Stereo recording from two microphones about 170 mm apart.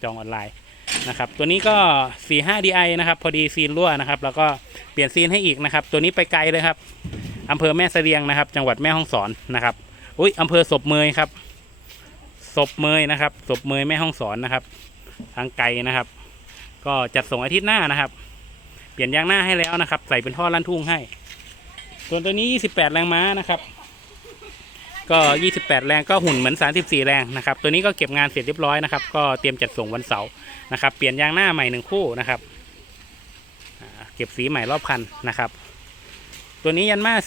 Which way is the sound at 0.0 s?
30° left (ahead or behind).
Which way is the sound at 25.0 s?
30° left (ahead or behind).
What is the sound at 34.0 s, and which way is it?
Speech, 10° left (ahead or behind).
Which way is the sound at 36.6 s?
20° left (ahead or behind).